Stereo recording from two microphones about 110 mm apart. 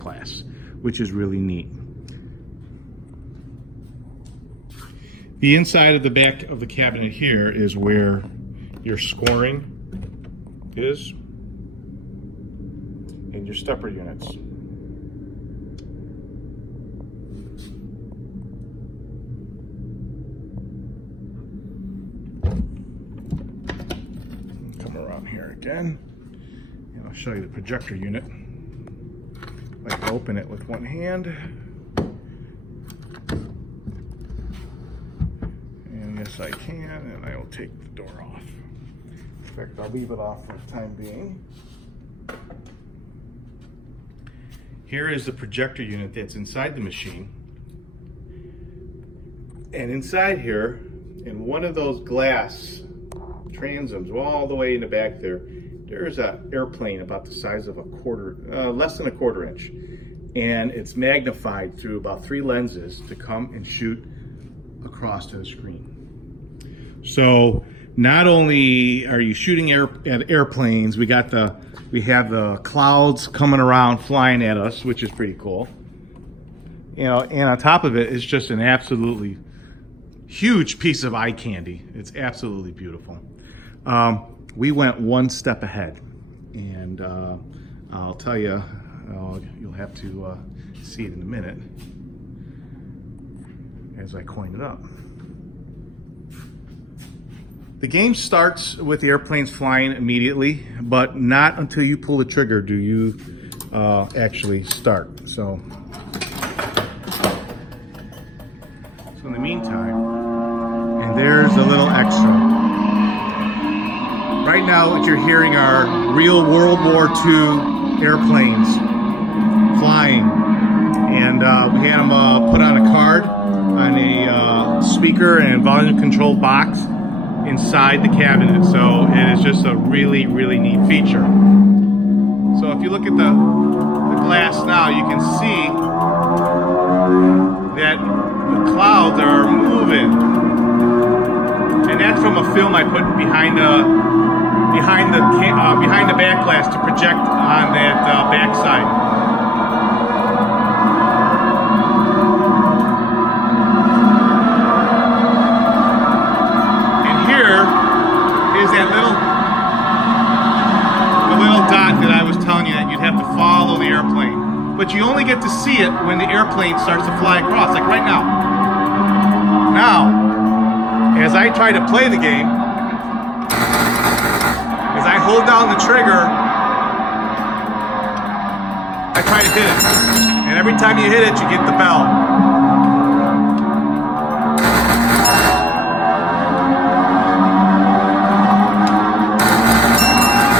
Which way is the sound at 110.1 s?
5° left (ahead or behind).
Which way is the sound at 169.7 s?
Centre (ahead or behind).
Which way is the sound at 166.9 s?
Centre (ahead or behind).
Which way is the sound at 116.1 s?
40° right (ahead or behind).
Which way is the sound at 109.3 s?
15° right (ahead or behind).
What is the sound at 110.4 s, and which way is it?
Music, centre (ahead or behind).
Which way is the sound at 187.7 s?
15° left (ahead or behind).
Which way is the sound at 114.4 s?
30° right (ahead or behind).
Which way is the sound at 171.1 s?
Centre (ahead or behind).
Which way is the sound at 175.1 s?
Centre (ahead or behind).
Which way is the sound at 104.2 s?
55° left (ahead or behind).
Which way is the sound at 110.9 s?
30° right (ahead or behind).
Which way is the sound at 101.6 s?
20° left (ahead or behind).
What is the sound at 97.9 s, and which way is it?
Speech, 45° left (ahead or behind).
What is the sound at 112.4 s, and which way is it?
Music, centre (ahead or behind).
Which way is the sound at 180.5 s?
5° right (ahead or behind).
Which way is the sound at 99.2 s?
15° left (ahead or behind).